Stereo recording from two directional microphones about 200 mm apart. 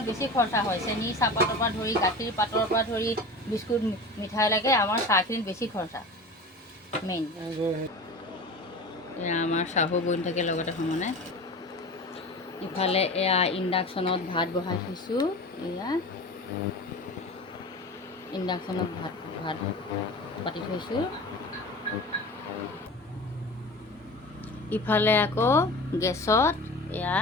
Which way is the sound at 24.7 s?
10° left (ahead or behind).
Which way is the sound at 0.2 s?
15° left (ahead or behind).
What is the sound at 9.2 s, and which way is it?
Speech, 35° left (ahead or behind).